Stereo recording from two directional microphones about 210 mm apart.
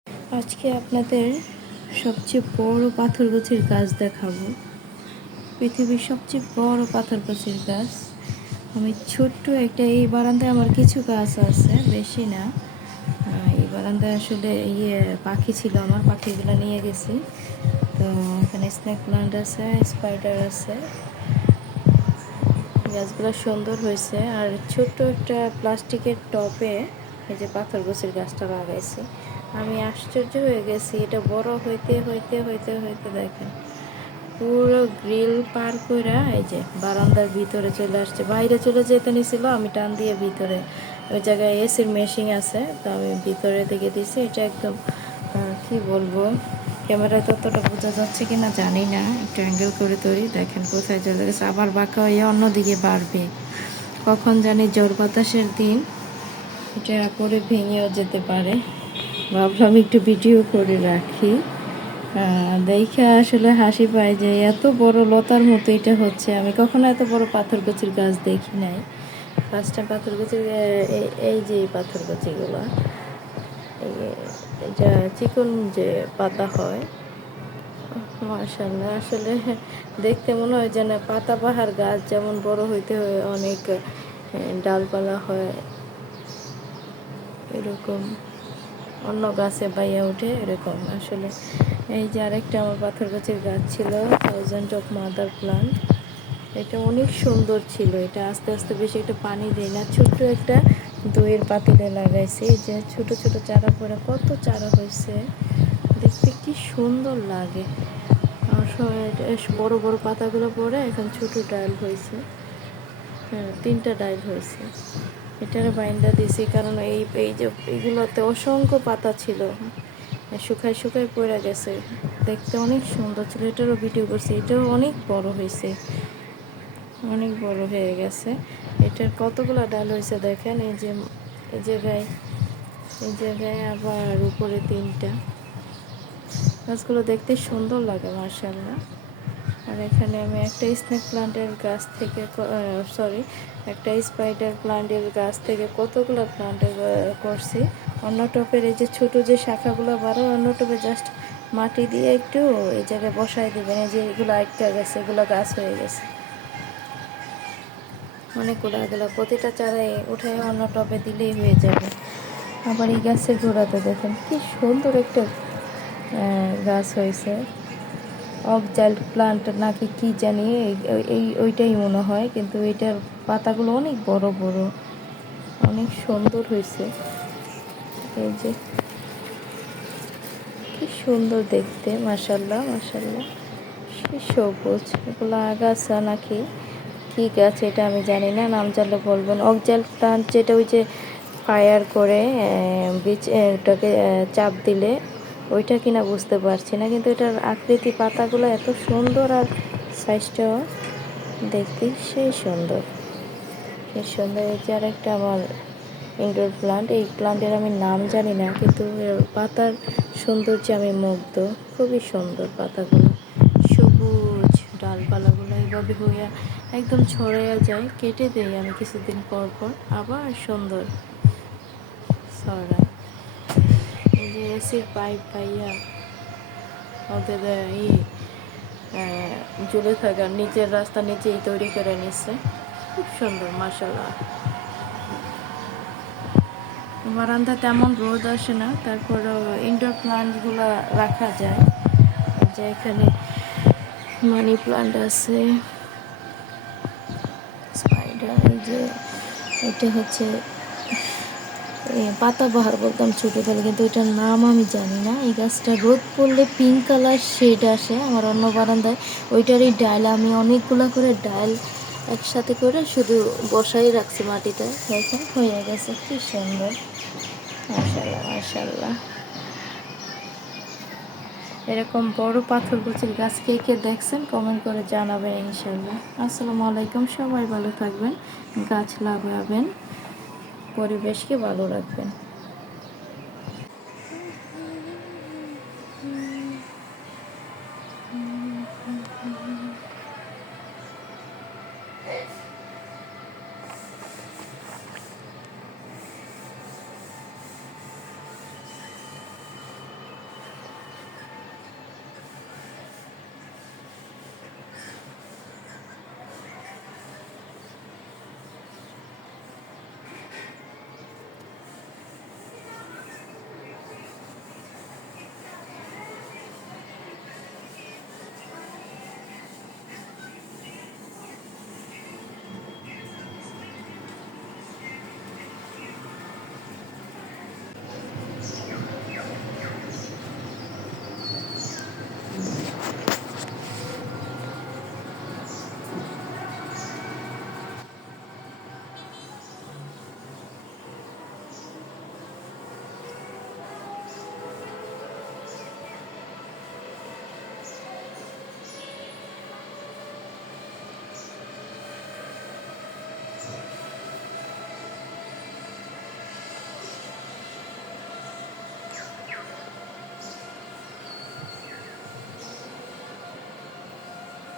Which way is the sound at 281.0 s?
15° right (ahead or behind).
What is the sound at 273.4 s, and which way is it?
Speech, 20° right (ahead or behind).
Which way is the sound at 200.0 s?
15° right (ahead or behind).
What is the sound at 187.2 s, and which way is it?
A woman's voice, centre (ahead or behind).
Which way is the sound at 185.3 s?
5° right (ahead or behind).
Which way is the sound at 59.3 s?
30° right (ahead or behind).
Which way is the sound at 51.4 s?
45° right (ahead or behind).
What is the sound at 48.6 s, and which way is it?
A woman's voice, 45° right (ahead or behind).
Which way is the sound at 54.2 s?
50° right (ahead or behind).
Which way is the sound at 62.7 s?
35° right (ahead or behind).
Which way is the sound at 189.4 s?
5° right (ahead or behind).